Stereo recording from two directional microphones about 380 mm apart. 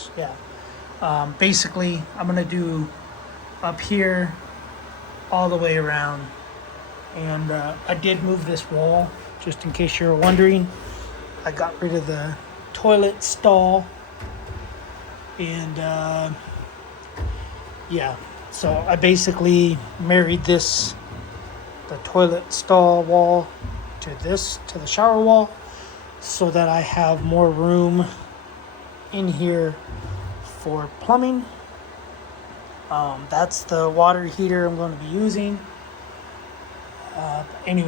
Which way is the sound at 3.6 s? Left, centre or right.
Centre.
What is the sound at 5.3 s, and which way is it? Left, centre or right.
Speech, centre.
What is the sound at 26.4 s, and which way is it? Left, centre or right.
Speech, left.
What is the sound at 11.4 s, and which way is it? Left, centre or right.
Speech, centre.